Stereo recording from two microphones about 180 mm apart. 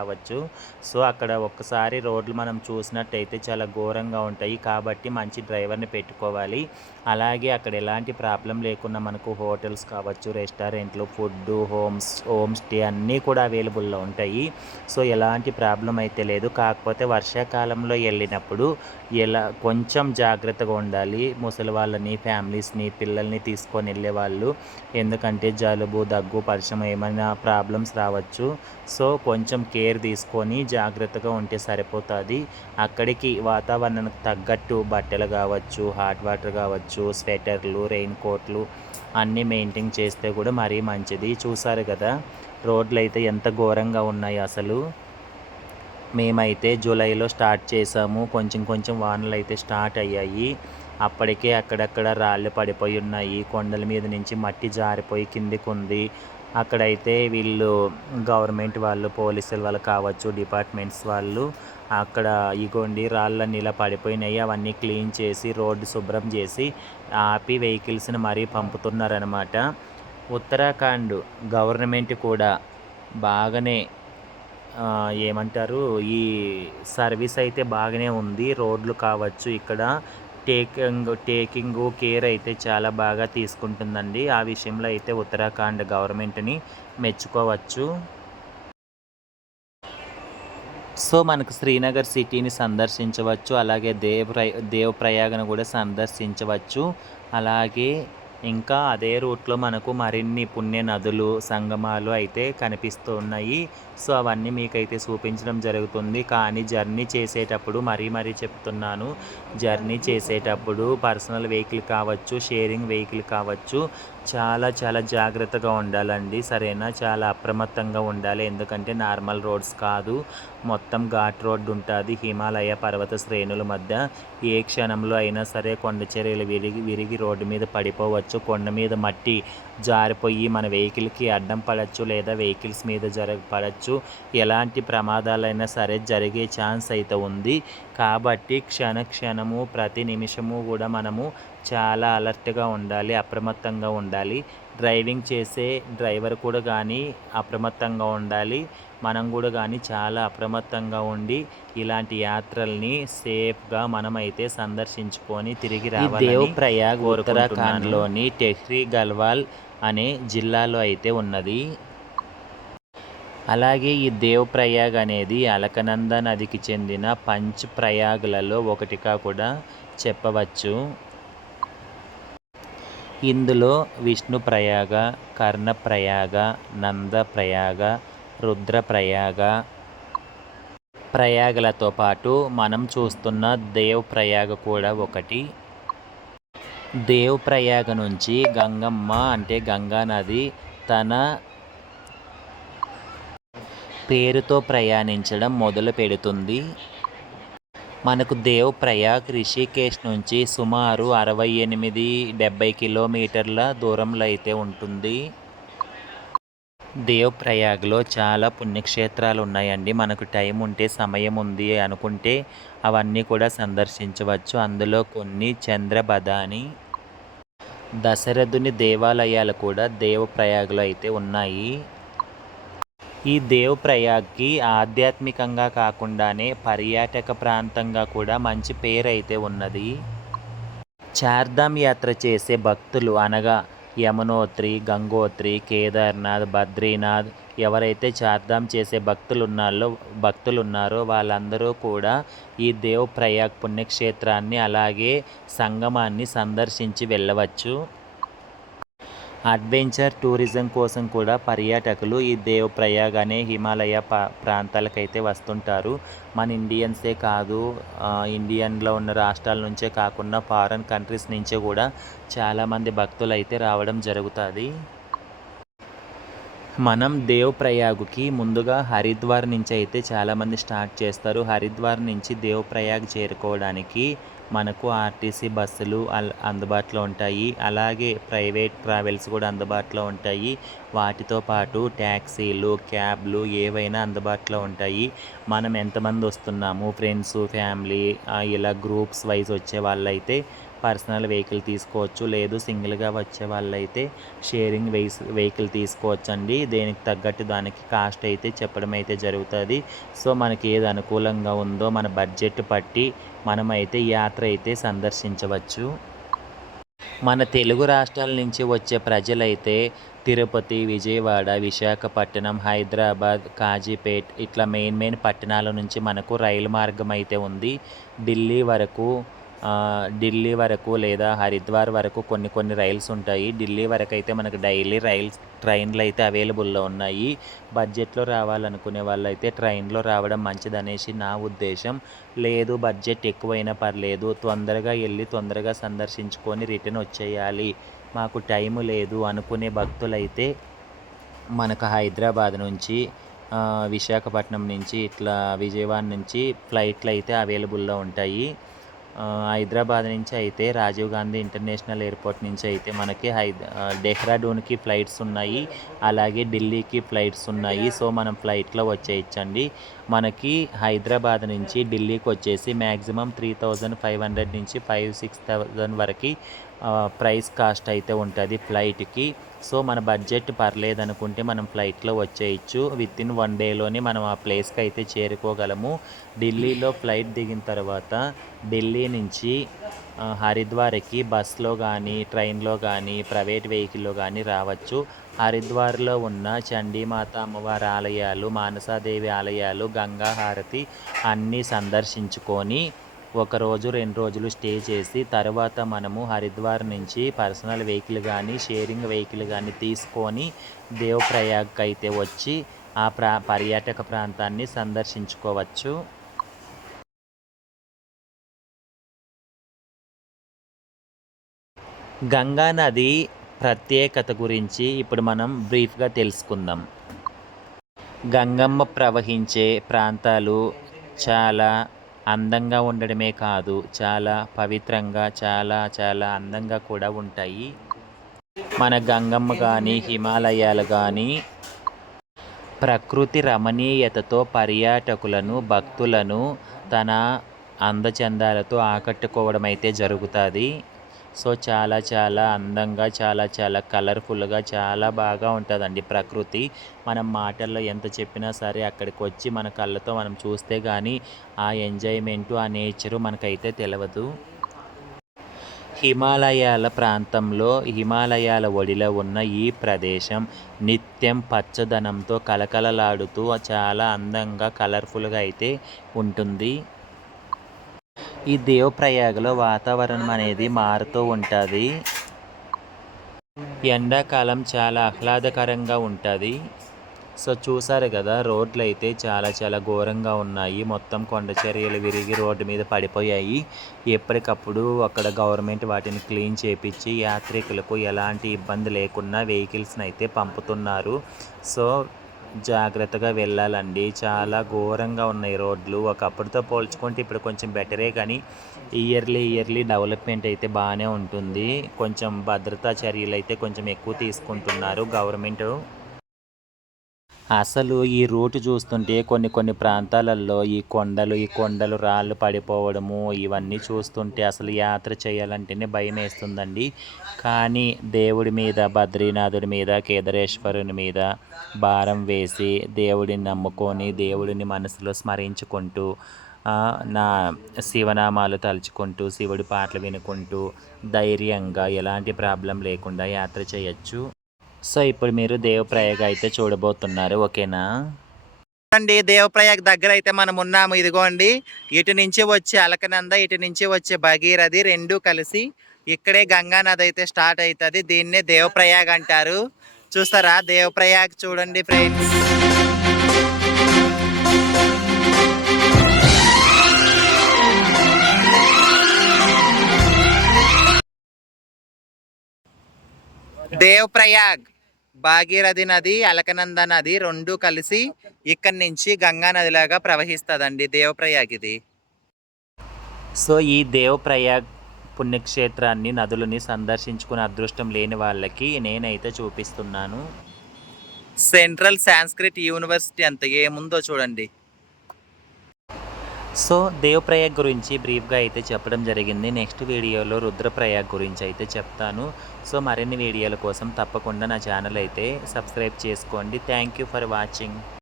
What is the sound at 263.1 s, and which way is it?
Speech, 30° right (ahead or behind).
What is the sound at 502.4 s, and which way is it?
Speech, 15° right (ahead or behind).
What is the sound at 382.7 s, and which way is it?
Speech, 25° right (ahead or behind).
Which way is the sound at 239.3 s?
30° right (ahead or behind).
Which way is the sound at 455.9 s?
25° right (ahead or behind).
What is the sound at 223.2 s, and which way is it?
Speech, 30° right (ahead or behind).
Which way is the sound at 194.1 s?
30° right (ahead or behind).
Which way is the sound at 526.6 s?
30° right (ahead or behind).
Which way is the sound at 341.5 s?
20° right (ahead or behind).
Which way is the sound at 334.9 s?
20° right (ahead or behind).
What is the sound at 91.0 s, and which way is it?
Speech, 20° right (ahead or behind).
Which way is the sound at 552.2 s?
Centre (ahead or behind).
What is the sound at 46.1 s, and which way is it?
Speech, 15° right (ahead or behind).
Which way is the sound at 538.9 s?
10° left (ahead or behind).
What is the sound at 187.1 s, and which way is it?
Speech, 25° right (ahead or behind).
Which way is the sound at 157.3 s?
20° right (ahead or behind).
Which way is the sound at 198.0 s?
30° right (ahead or behind).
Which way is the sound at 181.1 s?
30° right (ahead or behind).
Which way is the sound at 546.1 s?
15° left (ahead or behind).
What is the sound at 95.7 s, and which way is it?
Speech, 20° right (ahead or behind).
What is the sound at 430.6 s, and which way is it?
Speech, 25° right (ahead or behind).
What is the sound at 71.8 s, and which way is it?
Speech, 20° right (ahead or behind).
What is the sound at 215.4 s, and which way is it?
Speech, 35° right (ahead or behind).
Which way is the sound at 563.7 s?
15° left (ahead or behind).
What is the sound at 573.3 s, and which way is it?
Speech, 20° right (ahead or behind).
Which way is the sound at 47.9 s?
20° right (ahead or behind).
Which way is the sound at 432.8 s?
25° right (ahead or behind).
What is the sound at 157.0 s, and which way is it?
Speech, 10° right (ahead or behind).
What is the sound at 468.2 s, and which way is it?
Speech, 25° right (ahead or behind).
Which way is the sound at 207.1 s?
35° right (ahead or behind).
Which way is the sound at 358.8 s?
20° right (ahead or behind).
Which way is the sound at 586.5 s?
20° right (ahead or behind).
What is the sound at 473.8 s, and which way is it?
Speech, 30° right (ahead or behind).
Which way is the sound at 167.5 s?
30° right (ahead or behind).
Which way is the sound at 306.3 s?
65° right (ahead or behind).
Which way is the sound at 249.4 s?
25° right (ahead or behind).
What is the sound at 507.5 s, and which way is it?
Speech, 25° right (ahead or behind).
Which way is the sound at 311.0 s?
20° right (ahead or behind).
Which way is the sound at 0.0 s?
10° right (ahead or behind).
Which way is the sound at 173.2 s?
25° right (ahead or behind).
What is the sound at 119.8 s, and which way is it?
Speech, 10° right (ahead or behind).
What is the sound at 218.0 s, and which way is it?
Speech, 25° right (ahead or behind).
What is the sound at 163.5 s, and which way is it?
Speech, 30° right (ahead or behind).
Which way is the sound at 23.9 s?
15° right (ahead or behind).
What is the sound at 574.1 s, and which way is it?
Speech, 25° right (ahead or behind).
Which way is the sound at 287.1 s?
20° right (ahead or behind).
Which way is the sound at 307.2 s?
25° right (ahead or behind).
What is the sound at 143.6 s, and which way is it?
Speech, 15° right (ahead or behind).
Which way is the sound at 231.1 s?
20° right (ahead or behind).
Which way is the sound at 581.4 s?
10° left (ahead or behind).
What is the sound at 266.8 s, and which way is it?
Speech, 20° right (ahead or behind).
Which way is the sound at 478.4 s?
20° right (ahead or behind).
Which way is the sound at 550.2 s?
20° left (ahead or behind).